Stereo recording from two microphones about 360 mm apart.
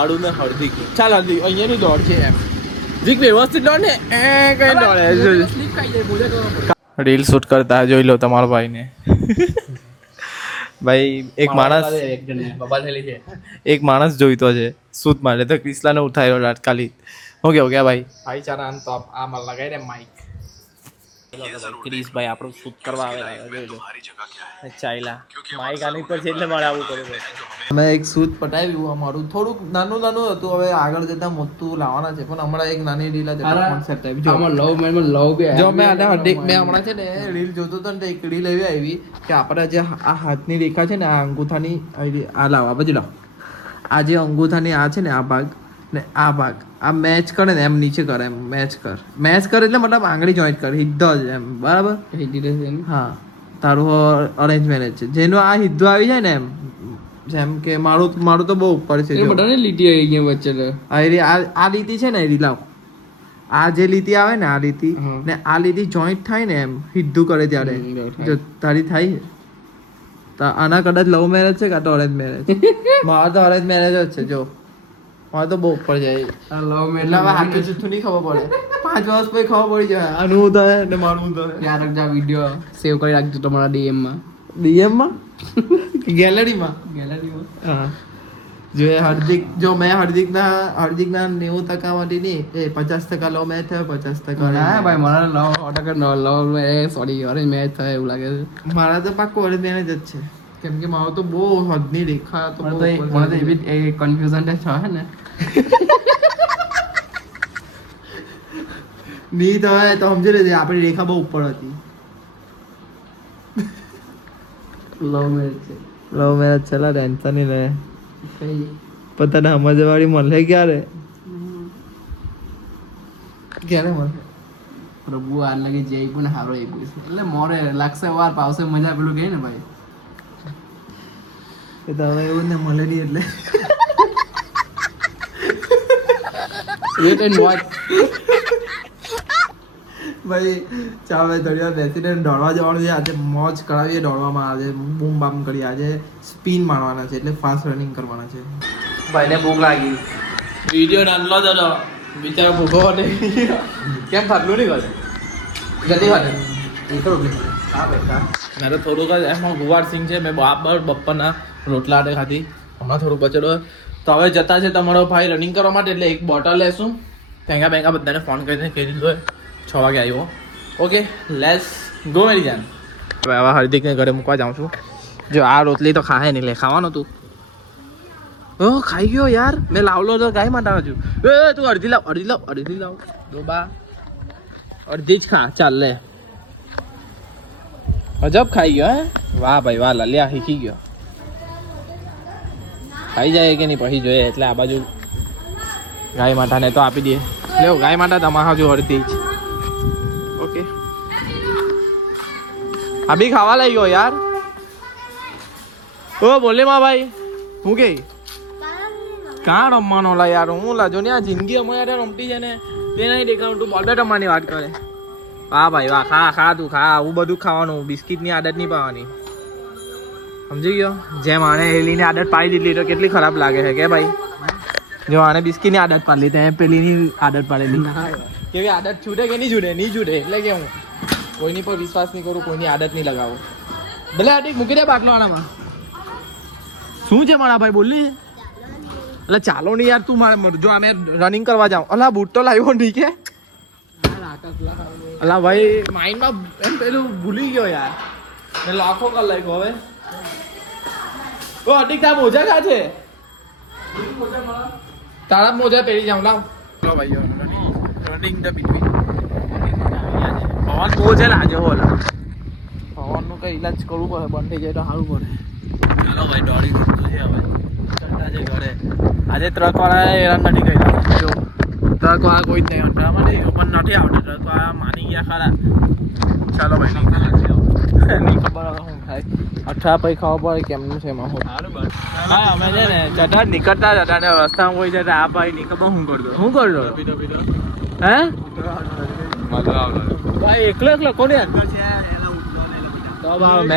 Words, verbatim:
આડું ને હળદી ચાલ હળદી અહીંયાની દોડ છે એમ જીક વ્યવસ્થિત દોડ ને એ કઈ દોડે સ્લીપ ખાઈ જાય બોલે રીલ શૂટ કરતા જોઈ લો તમારો ભાઈને ભાઈ એક માણસ એક માણસ જોઈતો છે સૂત માટે તો ક્રિસ્લાને ઉઠાયો ખાલી હું કેવું કે ભાઈ ભાઈ ચારા તો આમાં લગાવી દે માઇક ક્રિસ ભાઈ આપણું શૂટ કરવા આવે જોઈ લો ચાઈલા માઇક આની પર છે એટલે મારે આવું કરવું અમે એક શૂટ પટાવ્યું અમારું થોડુંક નાનું નાનું હતું હવે આગળ જતા મોટું લાવવાના છે પણ હમણાં એક નાની રીલ જતા કોન્સેપ્ટ આવી જો આમાં લવ મેન લવ બે જો મેં આને હડેક મેં હમણાં છે ને રીલ જોતો તો ને એક રીલ એવી આવી કે આપણા જે આ હાથની રેખા છે ને આ અંગૂઠાની આ લાવ આ બાજુ લાવ આ જે અંગૂઠાની આ છે ને આ ભાગ ને આ ભાગ આ મેચ કરે ને એમ નીચે કરે એમ મેચ કર મેચ કરે એટલે મતલબ આંગળી જોઈન્ટ કર હિદ્દો જ એમ બરાબર હા તારું અરેન્જ મેરેજ છે જેનો આ હિદ્દો આવી જાય ને એમ જેમ કે મારું મારું તો બહુ ઉપર છે એ બધાને લીટી આવી ગઈ વચ્ચે આ આ લીટી છે ને એ લાવ આ જે લીટી આવે ને આ લીટી ને આ લીટી જોઈન્ટ થાય ને એમ હિદ્દું કરે ત્યારે જો તારી થાય તો આના કદાચ લવ મેરેજ છે કાં તો અરેન્જ મેરેજ મારા તો અરેન્જ મેરેજ જ છે જો મારે તો બહુ ઉપર જાય લવ મેરેજ હવે હાથે જૂઠું નહીં ખબર પડે પાંચ વર્ષ પછી ખબર પડી જાય આનું ઉધા ને મારું ઉધા યાર રાખજો વિડીયો સેવ કરી રાખજો તમારા ડીએમ માં ડીએમ માં ગેલેરીમાં ગેલેરીમાં હા જો હાર્દિક જો મેં હાર્દિકના હાર્દિકના નેવું ટકા માંથી નહીં એ પચાસ ટકા લવ મેચ થયો પચાસ ટકા ના ભાઈ મારા લવ સો ટકા લવ મેચ સોરી અરેન્જ મેચ થાય એવું લાગે છે મારા તો પાક્કો અરેન્જ મેચ જ છે કેમ કે મારો તો બહુ હદની રેખા તો મને તો એવી એ કન્ફ્યુઝન છે ને ની તો તો સમજી લેજે આપણી રેખા બહુ ઉપર હતી લવ મેરેજ છે લવ મેરેજ ચલા ટેન્શન નહીં લે પતા ના સમજવાળી મળે ક્યારે ક્યારે મળે પ્રભુ આ લાગે જઈ પણ હારો એ પૂછે એટલે મોરે લાગશે વાર પાવસે મજા પેલું કહે ને ભાઈ એ તો હવે એવું ને મળે નહીં એટલે વેટ એન્ડ વોચ ભાઈ ચાવે થોડી વાર બેસીને દોડવા જવાનું છે આજે મોજ કરાવીએ દોડવામાં આજે બૂમ બામ કરી આજે સ્પિન મારવાના છે એટલે ફાસ્ટ રનિંગ કરવાના છે ભાઈને ભૂખ લાગી વિડીયો નાનલો જ હતો બિચારો ભૂખો નહીં કેમ ફાટલું નહીં કરે જલ્દી ફાટે એ તો હા બેટા મારે થોડુંક જ એમાં ગુવાર સિંગ છે મેં બરાબર બપોરના રોટલા આટે ખાધી હમણાં થોડુંક બચેલો તો હવે જતા છે તમારો ભાઈ રનિંગ કરવા માટે એટલે એક બોટલ લેશું બેંગા બેંગા બધાને ફોન કરીને કહી દીધો છ વાગે આવ્યો ઓકે લેટ્સ ગો મેરી જાન હવે આવા હાર્દિકને ઘરે મૂકવા જાઉં છું જો આ રોટલી તો ખાહે નહીં લે ખાવાનું તું ઓ ખાઈ ગયો યાર મેં લાવલો તો ગાય માટે છું એ તું અડધી લાવ અડધી લાવ અડધી લાવ ડોબા અડધી જ ખા ચાલ લે અજબ ખાઈ ગયો હે વાહ ભાઈ વાહ લ્યા શીખી ગયો ખાઈ જાય કે નહીં પછી જોઈએ એટલે આ બાજુ ગાય માતાને તો આપી દઈએ લેવો ગાય માતા તમારા હજુ અડધી જ ઓકે અભી ખાવા લઈ ગયો યાર ઓ બોલે માં ભાઈ હું કે કાં રમવાનો લા યાર હું લાજો ને આ જિંદગી અમારે રમતી છે ને તે નહીં દેખાવું તું બોલતા રમવાની વાત કરે વાહ ભાઈ વાહ ખા ખા તું ખા આવું બધું ખાવાનું બિસ્કિટની આદત નહીં પાવાની સમજી ગયો જેમ આને હેલીની આદત પાડી દીધી તો કેટલી ખરાબ લાગે છે કે ભાઈ જો આને બિસ્કિટની આદત પાડી લીધી પેલીની આદત પાડેલી કેવી આદત છૂટે કે નહીં છૂટે નહીં છૂટે એટલે કે હું કોઈની પર વિશ્વાસ નહીં કરું કોઈની આદત નહીં લગાવું ભલે આટી મૂકી દે બાટલો આનામાં શું છે મારા ભાઈ બોલી એટલે ચાલો નહીં યાર તું મારે જો અમે રનિંગ કરવા જાઉં અલા બૂટ તો લાવ્યો નહીં કે અલા ભાઈ માઇન્ડમાં એમ પેલું ભૂલી ગયો યાર મેં લાખો કર લાગ્યો હવે ઓ અટીક તારા મોજા ક્યાં છે તારા મોજા પહેરી જાઉં લાવ લો ભાઈ રનિંગ ધ બિટવીન પવન બહુ છે લાગે હોલા પવનનું કંઈ ઈલાજ કરવું પડે બંધ થઈ જાય તો સારું પડે ચાલો ભાઈ દોડી ગયું છે હવે ચડતા છે ઘરે આજે ટ્રક વાળા હેરાન નથી કર્યા જો ટ્રક વાળા કોઈ જ નહીં અંતરામાં નહીં પણ નથી આવતા ટ્રક વાળા માની ગયા ખરા ચાલો ભાઈ નહીં ખબર હવે શું થાય અઠરા પછી ખબર પડે કેમનું છે એમાં હું હા અમે છે ને જતા નીકળતા જતા ને રસ્તામાં કોઈ જતા આ ભાઈ નહીં ખબર શું કરતો શું કરતો હે ભાઈ એકલો એકલો કોને તો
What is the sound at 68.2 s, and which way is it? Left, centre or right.
Speech, left.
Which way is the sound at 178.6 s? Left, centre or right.
Centre.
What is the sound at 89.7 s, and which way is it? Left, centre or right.
Speech, left.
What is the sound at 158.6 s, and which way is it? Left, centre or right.
Speech, left.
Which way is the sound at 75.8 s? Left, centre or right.
Left.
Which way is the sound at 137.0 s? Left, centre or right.
Centre.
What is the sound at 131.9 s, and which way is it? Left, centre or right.
A man's voice, left.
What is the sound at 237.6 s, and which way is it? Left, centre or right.
A man's voice, right.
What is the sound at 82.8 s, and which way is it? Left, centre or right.
A man's voice, centre.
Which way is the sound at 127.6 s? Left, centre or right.
Right.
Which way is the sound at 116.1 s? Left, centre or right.
Centre.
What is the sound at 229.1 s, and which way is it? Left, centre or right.
Speech, centre.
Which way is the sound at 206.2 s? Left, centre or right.
Centre.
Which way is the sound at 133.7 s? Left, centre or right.
Centre.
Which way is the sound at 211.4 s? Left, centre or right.
Left.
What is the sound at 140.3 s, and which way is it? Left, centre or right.
Speech, centre.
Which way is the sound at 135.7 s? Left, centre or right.
Centre.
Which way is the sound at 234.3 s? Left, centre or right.
Centre.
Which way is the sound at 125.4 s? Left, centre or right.
Right.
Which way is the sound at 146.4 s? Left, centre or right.
Centre.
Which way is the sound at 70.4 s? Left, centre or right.
Left.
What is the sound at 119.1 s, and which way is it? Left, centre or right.
A man's voice, left.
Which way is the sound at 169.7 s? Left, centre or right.
Centre.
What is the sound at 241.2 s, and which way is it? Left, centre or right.
Speech, centre.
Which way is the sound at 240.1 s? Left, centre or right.
Right.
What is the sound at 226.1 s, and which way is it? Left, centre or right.
A man's voice, right.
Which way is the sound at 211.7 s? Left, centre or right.
Centre.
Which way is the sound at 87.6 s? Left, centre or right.
Left.